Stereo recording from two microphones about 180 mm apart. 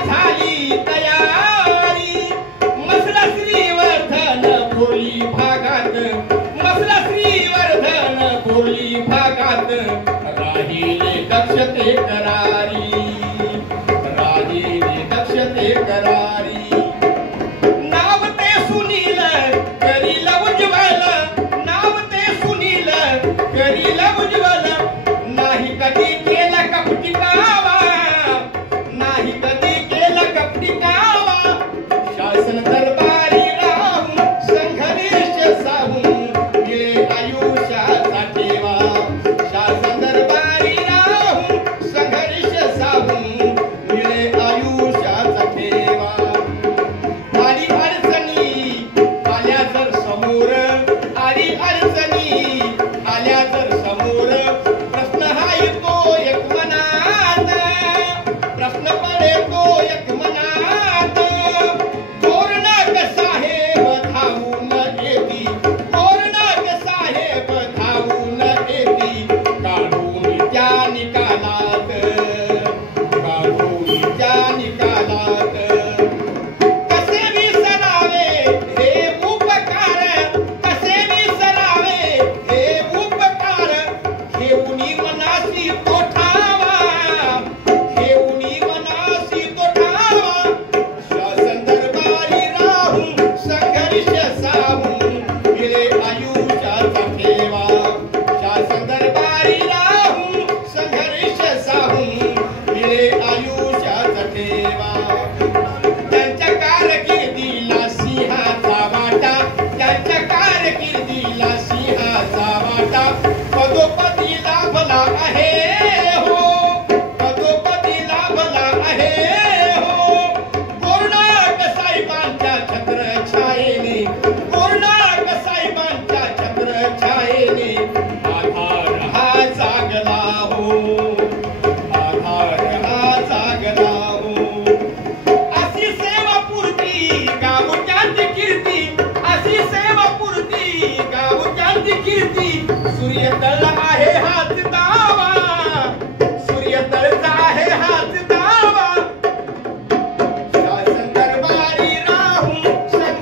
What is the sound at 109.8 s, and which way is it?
Music, 55° right (ahead or behind).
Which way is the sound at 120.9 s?
55° right (ahead or behind).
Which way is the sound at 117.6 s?
55° right (ahead or behind).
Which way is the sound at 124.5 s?
55° right (ahead or behind).